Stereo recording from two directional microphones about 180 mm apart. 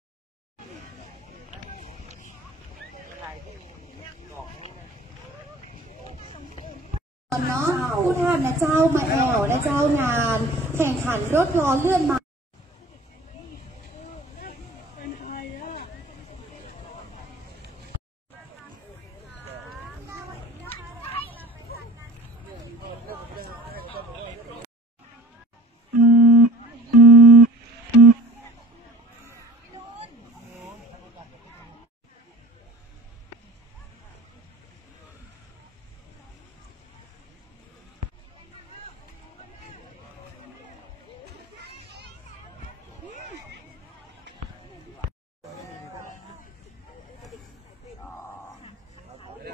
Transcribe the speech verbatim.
เนาะผู้แทนนะเจ้ามาแอวนะเจ้างานแข่งขันรถล้อเลื่อนมา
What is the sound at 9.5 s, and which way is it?
A woman's voice, 15° right (ahead or behind).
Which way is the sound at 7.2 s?
15° right (ahead or behind).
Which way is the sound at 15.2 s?
50° left (ahead or behind).